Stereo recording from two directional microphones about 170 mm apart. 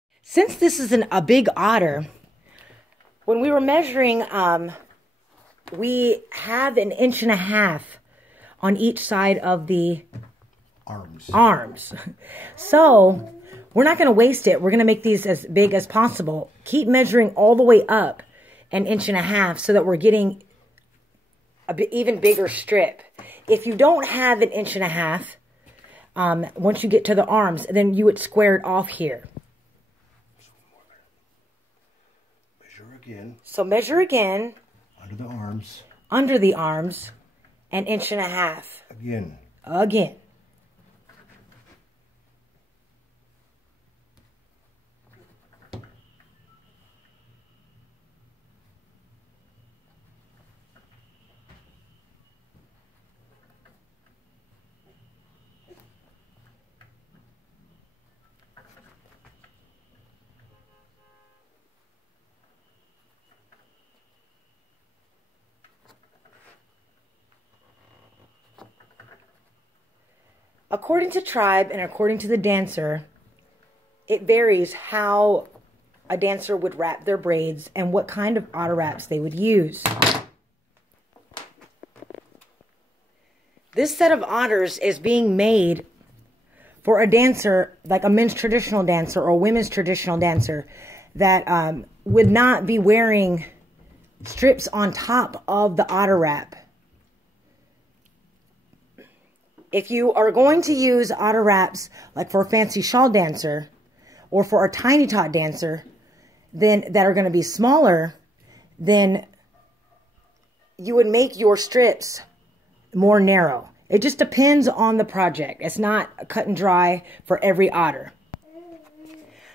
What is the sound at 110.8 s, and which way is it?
Speech, 20° right (ahead or behind).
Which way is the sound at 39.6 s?
15° right (ahead or behind).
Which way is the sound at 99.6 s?
15° right (ahead or behind).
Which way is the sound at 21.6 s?
10° right (ahead or behind).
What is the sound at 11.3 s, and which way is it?
Speech, 10° right (ahead or behind).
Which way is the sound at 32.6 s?
40° left (ahead or behind).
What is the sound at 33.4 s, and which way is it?
A woman's voice, 10° right (ahead or behind).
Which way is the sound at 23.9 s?
10° right (ahead or behind).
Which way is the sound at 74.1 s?
15° right (ahead or behind).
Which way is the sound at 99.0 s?
15° right (ahead or behind).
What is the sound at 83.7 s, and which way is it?
Speech, centre (ahead or behind).